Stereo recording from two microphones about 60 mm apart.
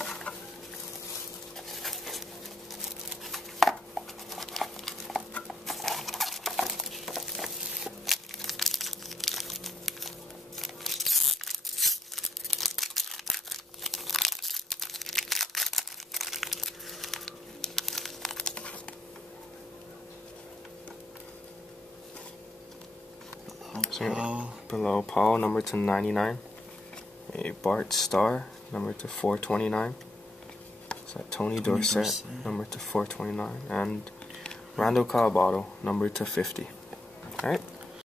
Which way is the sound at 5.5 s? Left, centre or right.
Centre.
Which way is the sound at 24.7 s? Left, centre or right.
Centre.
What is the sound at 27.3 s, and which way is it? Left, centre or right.
Speech, centre.